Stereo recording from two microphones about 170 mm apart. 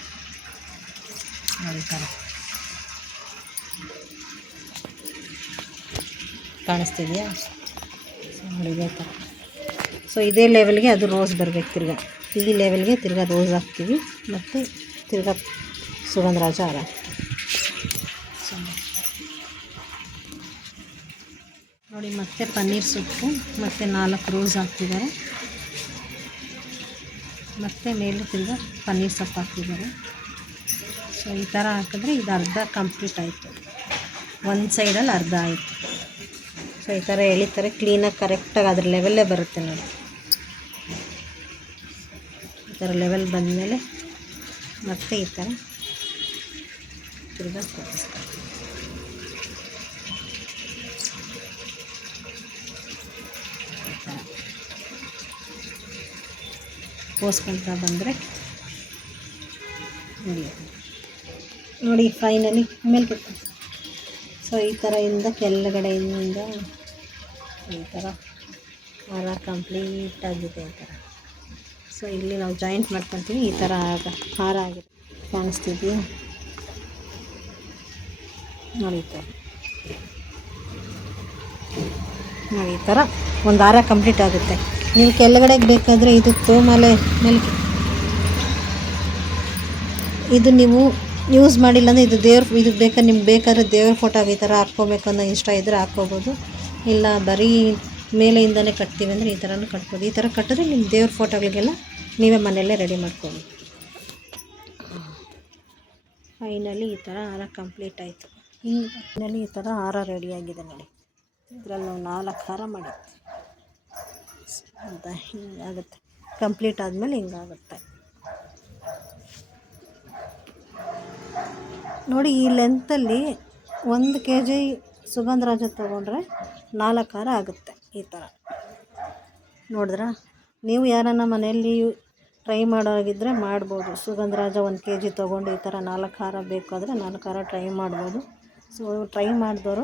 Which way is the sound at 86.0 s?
35° right (ahead or behind).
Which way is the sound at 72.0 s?
Centre (ahead or behind).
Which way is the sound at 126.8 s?
Centre (ahead or behind).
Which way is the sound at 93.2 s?
25° right (ahead or behind).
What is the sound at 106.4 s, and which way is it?
Speech, 15° right (ahead or behind).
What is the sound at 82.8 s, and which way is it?
Speech, 10° right (ahead or behind).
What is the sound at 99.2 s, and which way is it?
Speech, 20° right (ahead or behind).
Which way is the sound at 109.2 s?
15° left (ahead or behind).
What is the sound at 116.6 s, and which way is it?
A woman's voice, 5° left (ahead or behind).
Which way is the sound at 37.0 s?
5° right (ahead or behind).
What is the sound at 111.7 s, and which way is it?
Speech, 10° right (ahead or behind).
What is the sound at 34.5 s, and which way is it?
Speech, 10° right (ahead or behind).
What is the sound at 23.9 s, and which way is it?
Speech, 10° right (ahead or behind).